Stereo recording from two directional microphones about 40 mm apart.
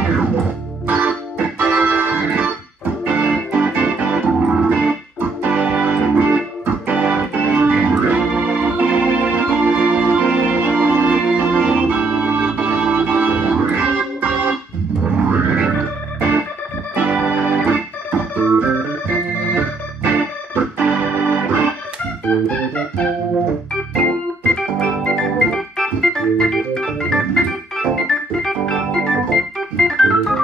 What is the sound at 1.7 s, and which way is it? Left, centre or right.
Organ, right.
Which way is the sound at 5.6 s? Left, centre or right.
Right.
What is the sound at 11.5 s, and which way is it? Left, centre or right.
Organ, right.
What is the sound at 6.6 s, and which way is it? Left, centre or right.
Keyboard, right.